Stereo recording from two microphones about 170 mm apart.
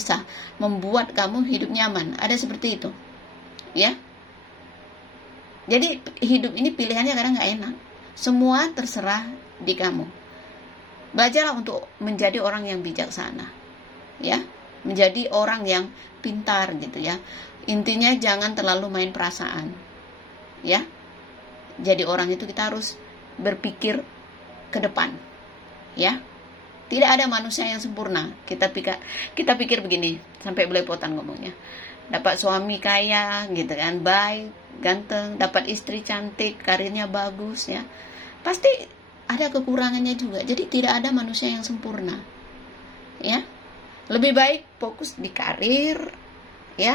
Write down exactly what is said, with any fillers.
bisa membuat kamu hidup nyaman. Ada seperti itu, ya. Jadi hidup ini pilihannya kadang nggak enak. Semua terserah di kamu. Belajarlah untuk menjadi orang yang bijaksana, ya, menjadi orang yang pintar gitu ya. Intinya jangan terlalu main perasaan, ya. Jadi orang itu kita harus berpikir ke depan, ya. Tidak ada manusia yang sempurna. Kita pikir kita pikir begini, sampai belepotan ngomongnya. Dapat suami kaya gitu kan, baik, ganteng, dapat istri cantik, karirnya bagus ya. Pasti ada kekurangannya juga. Jadi tidak ada manusia yang sempurna. Ya. Lebih baik fokus di karir, ya.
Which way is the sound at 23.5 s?
15° left (ahead or behind).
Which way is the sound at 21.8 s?
20° left (ahead or behind).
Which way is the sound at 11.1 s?
20° left (ahead or behind).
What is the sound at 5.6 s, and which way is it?
A woman's voice, 20° left (ahead or behind).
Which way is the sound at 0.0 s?
20° left (ahead or behind).